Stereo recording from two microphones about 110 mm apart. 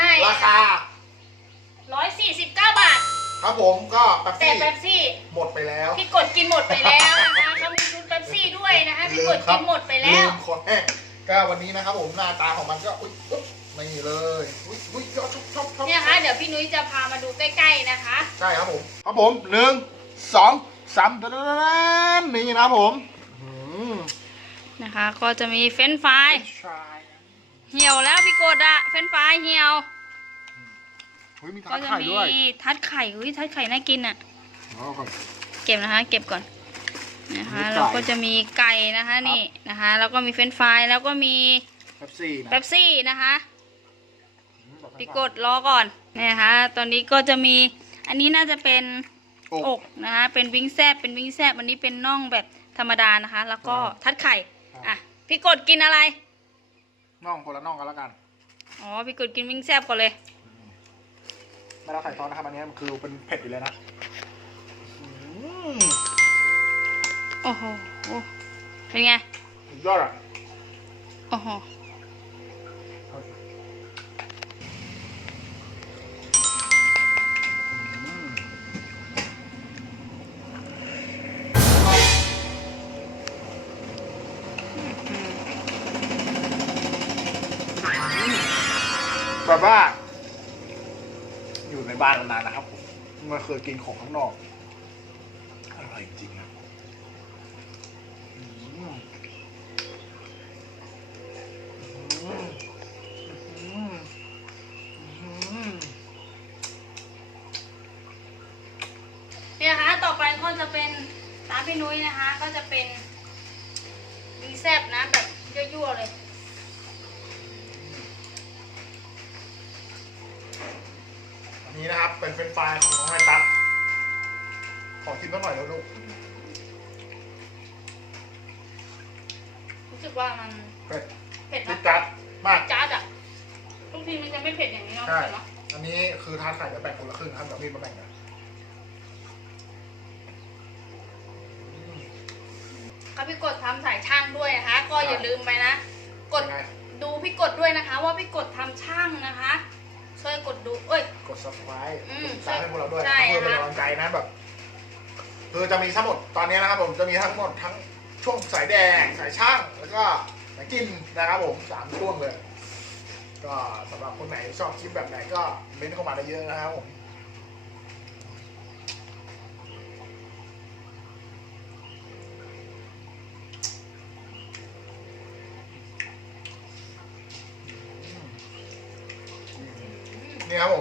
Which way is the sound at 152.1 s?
10° right (ahead or behind).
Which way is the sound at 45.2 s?
15° right (ahead or behind).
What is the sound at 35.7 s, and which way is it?
Speech, 5° right (ahead or behind).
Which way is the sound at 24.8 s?
5° right (ahead or behind).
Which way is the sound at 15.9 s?
5° right (ahead or behind).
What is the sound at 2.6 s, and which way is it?
Music, 5° right (ahead or behind).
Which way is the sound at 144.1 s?
5° right (ahead or behind).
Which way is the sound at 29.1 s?
10° right (ahead or behind).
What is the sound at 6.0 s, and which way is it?
Speech, 10° right (ahead or behind).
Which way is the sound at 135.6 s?
35° right (ahead or behind).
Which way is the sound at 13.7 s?
35° right (ahead or behind).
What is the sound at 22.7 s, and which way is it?
Speech, 5° left (ahead or behind).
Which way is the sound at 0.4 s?
30° right (ahead or behind).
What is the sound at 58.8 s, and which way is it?
A woman's voice, 15° right (ahead or behind).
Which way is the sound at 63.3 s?
5° left (ahead or behind).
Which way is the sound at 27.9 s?
Centre (ahead or behind).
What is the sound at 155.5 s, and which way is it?
Speech, 35° right (ahead or behind).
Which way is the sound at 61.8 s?
5° right (ahead or behind).